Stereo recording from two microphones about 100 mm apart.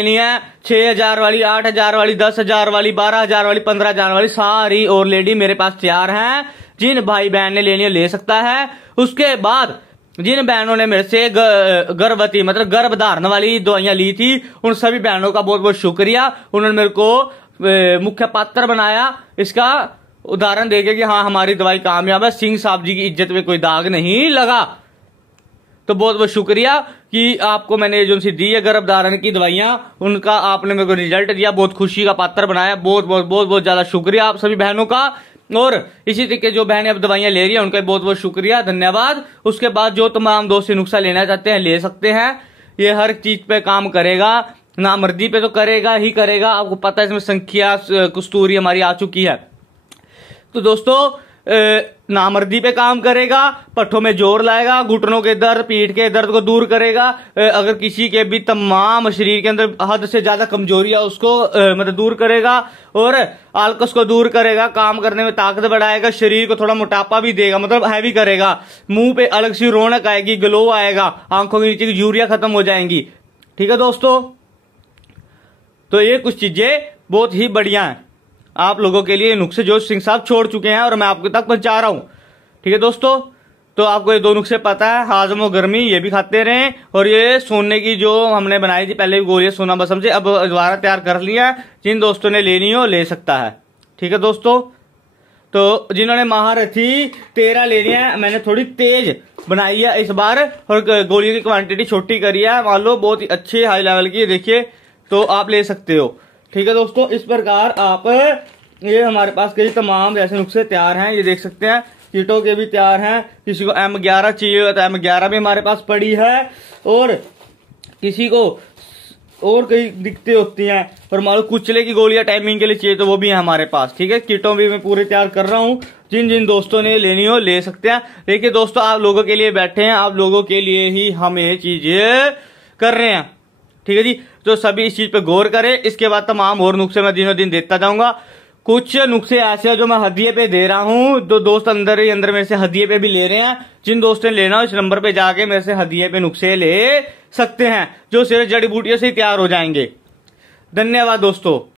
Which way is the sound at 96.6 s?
60° right (ahead or behind).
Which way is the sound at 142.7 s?
20° right (ahead or behind).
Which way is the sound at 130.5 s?
60° right (ahead or behind).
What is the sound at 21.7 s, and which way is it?
Speech, 15° right (ahead or behind).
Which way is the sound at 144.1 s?
Centre (ahead or behind).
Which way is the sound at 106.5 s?
60° right (ahead or behind).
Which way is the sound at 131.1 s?
35° right (ahead or behind).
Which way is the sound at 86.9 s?
Centre (ahead or behind).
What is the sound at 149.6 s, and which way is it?
Speech, 5° right (ahead or behind).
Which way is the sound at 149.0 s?
15° left (ahead or behind).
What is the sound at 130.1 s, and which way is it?
Speech, 35° right (ahead or behind).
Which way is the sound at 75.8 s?
15° right (ahead or behind).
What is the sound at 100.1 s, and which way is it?
Speech, 15° right (ahead or behind).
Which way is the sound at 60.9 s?
45° right (ahead or behind).